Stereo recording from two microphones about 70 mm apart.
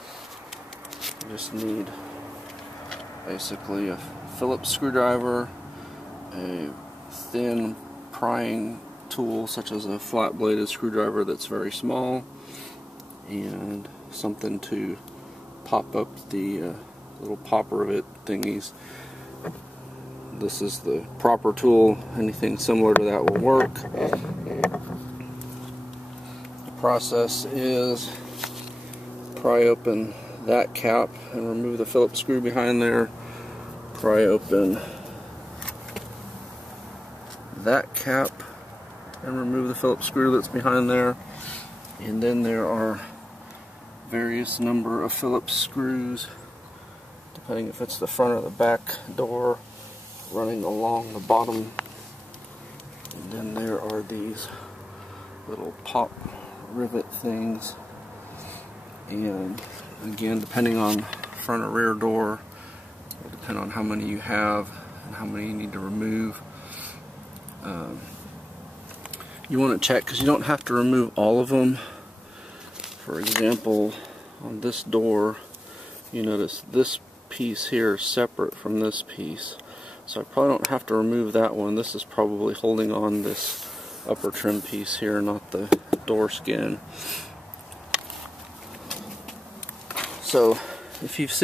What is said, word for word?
You just need basically a Phillips screwdriver, a thin prying tool such as a flat bladed screwdriver that's very small, and something to pop up the uh, little pop rivet thingies. This is the proper tool. Anything similar to that will work. The process is pry open that cap and remove the Phillips screw behind there. Pry open that cap and remove the Phillips screw that's behind there. And then there are various number of Phillips screws, depending if it's the front or the back door, running along the bottom. And then there are these little pop rivet things, and again, depending on front or rear door, will depend on how many you have and how many you need to remove. Um, you want to check, because you don't have to remove all of them. For example, on this door, you notice this piece here is separate from this piece, so I probably don't have to remove that one. This is probably holding on this upper trim piece here, not the door skin. So if you've seen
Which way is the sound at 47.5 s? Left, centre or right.
Centre.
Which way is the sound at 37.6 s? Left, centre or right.
Centre.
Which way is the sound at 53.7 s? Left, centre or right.
Centre.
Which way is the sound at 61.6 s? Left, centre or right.
Centre.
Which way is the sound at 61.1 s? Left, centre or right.
Right.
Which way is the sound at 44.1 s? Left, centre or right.
Centre.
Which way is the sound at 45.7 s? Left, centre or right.
Centre.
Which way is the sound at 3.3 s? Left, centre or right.
Centre.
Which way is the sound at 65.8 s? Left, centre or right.
Centre.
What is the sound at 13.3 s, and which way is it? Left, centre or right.
Speech, centre.